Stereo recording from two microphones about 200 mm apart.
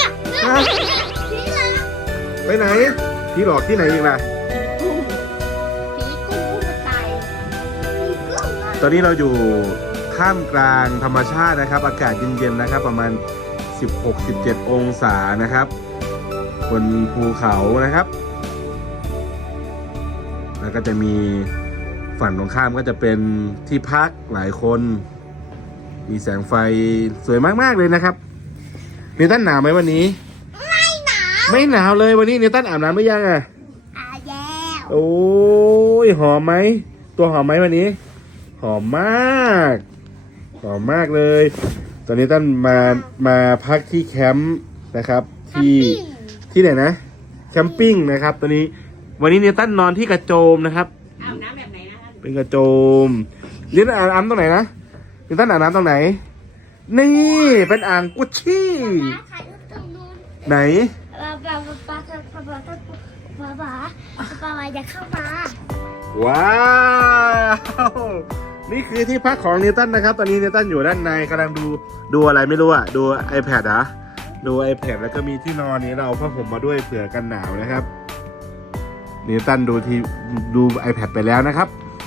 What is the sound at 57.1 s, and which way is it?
Speech, 10° right (ahead or behind).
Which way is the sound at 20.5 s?
Centre (ahead or behind).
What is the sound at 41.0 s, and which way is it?
Speech, 10° right (ahead or behind).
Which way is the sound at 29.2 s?
5° right (ahead or behind).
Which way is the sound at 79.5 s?
15° right (ahead or behind).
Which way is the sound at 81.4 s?
15° right (ahead or behind).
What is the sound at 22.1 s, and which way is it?
A child's voice, centre (ahead or behind).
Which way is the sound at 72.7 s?
Centre (ahead or behind).